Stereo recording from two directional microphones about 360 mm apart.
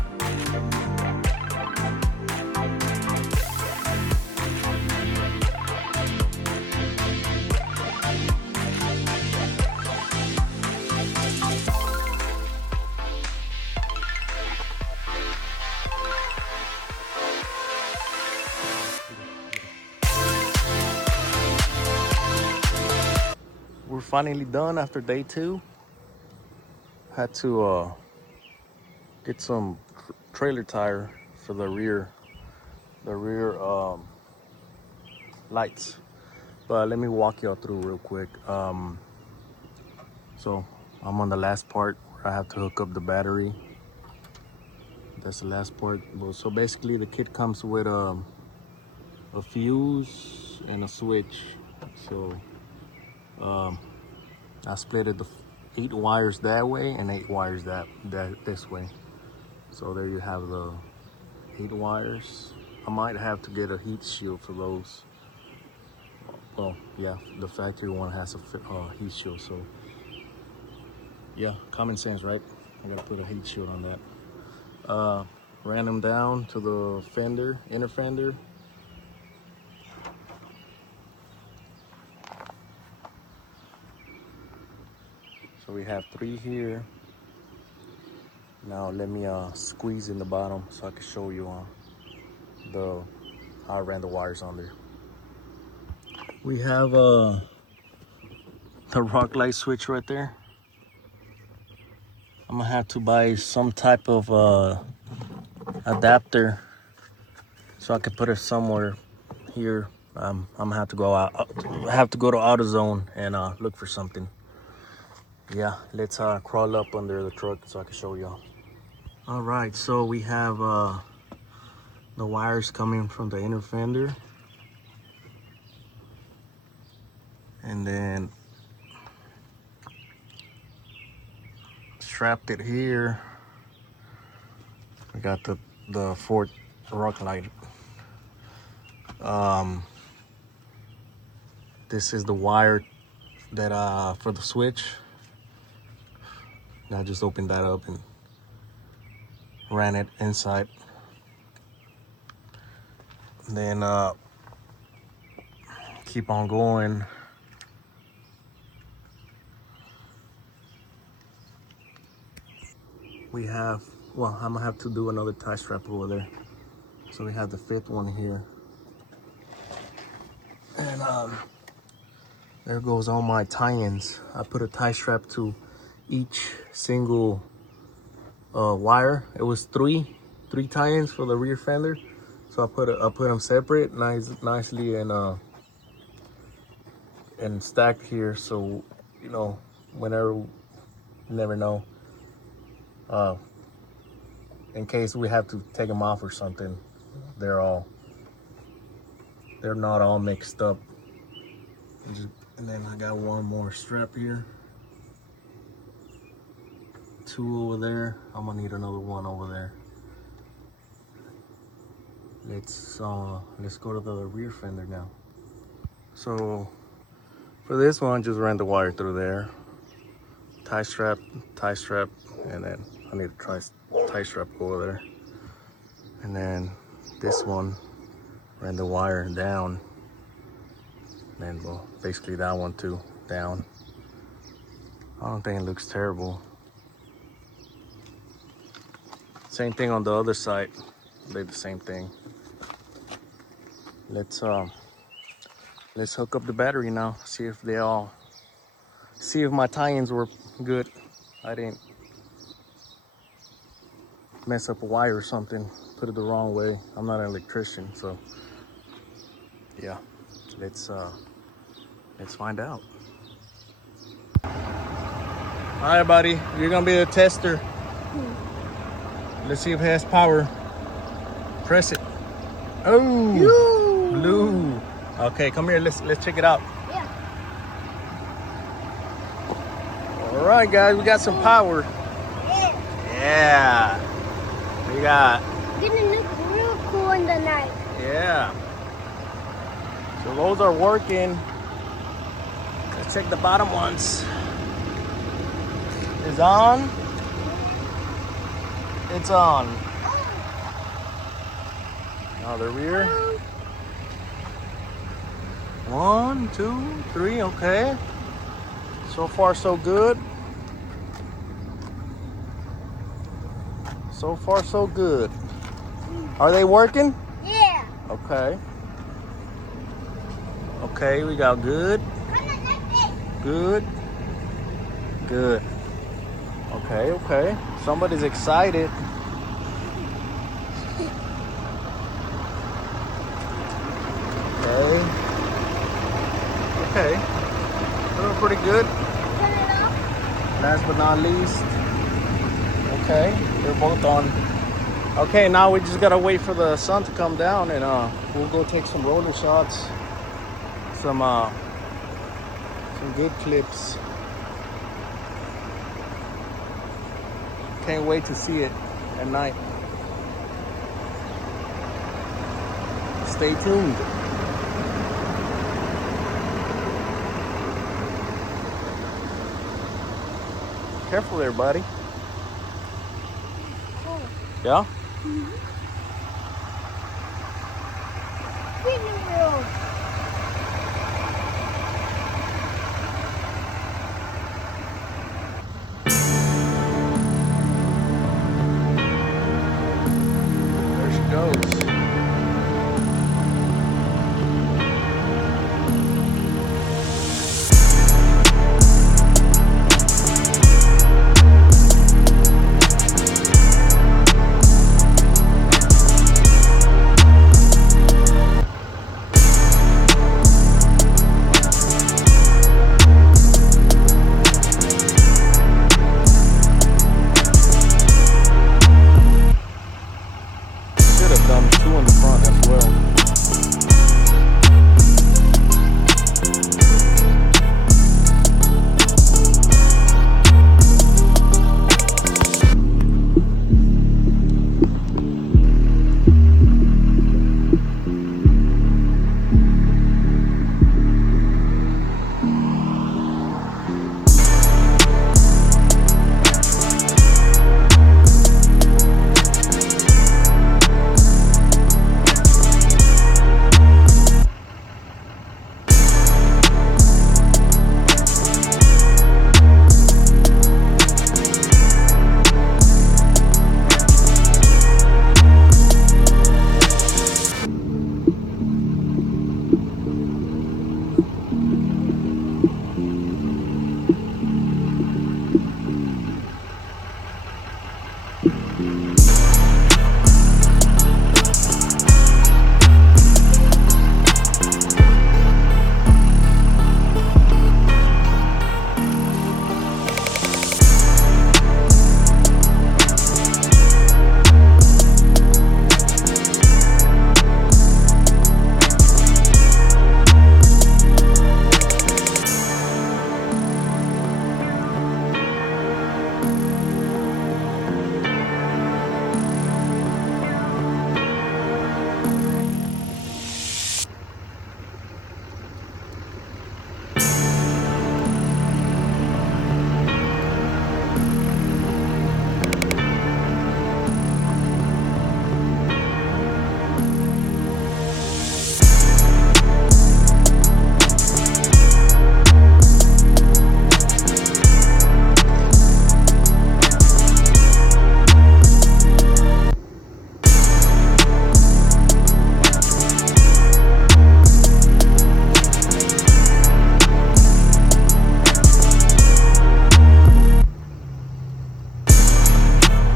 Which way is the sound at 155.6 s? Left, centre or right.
Centre.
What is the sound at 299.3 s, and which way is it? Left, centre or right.
Speech, centre.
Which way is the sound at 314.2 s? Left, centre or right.
Centre.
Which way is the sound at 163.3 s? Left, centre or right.
Centre.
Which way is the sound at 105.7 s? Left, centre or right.
Centre.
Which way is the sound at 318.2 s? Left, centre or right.
Centre.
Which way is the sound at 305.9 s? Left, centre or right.
Centre.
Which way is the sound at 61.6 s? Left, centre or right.
Centre.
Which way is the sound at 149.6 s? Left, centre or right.
Centre.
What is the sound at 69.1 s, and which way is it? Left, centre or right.
Speech, centre.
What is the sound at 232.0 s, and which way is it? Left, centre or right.
Speech, centre.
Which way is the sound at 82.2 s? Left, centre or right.
Centre.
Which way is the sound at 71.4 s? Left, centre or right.
Centre.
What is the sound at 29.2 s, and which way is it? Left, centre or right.
Speech, centre.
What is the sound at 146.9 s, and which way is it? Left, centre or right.
Speech, centre.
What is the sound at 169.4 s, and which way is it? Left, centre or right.
Boat, centre.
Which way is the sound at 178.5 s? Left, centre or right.
Centre.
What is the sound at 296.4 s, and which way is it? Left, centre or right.
Speech, centre.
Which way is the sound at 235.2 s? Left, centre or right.
Centre.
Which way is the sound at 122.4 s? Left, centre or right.
Centre.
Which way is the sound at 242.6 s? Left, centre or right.
Centre.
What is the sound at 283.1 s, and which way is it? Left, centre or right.
Speech, centre.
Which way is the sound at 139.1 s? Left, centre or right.
Centre.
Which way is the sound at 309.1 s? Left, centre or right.
Centre.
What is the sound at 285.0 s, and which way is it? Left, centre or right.
Speech, centre.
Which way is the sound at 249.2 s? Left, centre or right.
Centre.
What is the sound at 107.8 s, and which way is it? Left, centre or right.
Speech, centre.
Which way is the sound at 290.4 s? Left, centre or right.
Centre.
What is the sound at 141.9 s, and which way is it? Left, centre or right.
Speech, centre.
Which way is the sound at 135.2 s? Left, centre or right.
Centre.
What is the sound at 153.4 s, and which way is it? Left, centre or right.
Speech, centre.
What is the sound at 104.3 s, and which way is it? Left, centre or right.
Speech, right.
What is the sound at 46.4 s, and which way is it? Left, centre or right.
Speech, centre.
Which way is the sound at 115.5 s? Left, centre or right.
Centre.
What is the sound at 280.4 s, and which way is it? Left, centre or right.
Speech, centre.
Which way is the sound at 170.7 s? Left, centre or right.
Centre.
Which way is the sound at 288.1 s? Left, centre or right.
Centre.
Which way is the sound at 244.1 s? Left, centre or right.
Centre.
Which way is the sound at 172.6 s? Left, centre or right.
Centre.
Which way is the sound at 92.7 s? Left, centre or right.
Centre.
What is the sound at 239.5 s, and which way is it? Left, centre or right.
Speech, centre.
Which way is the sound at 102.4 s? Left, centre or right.
Centre.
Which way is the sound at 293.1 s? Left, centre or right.
Centre.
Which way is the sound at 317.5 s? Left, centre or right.
Left.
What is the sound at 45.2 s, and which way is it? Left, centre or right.
Speech, centre.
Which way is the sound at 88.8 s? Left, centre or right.
Centre.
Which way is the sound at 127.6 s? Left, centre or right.
Centre.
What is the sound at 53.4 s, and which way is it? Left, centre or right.
Speech, centre.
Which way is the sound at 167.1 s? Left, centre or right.
Centre.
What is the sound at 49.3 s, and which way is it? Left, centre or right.
Speech, centre.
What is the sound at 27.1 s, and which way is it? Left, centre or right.
Speech, centre.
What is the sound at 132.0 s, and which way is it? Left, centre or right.
Speech, centre.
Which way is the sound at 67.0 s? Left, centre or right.
Centre.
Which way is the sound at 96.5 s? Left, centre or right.
Centre.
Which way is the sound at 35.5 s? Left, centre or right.
Centre.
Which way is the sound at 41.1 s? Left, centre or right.
Centre.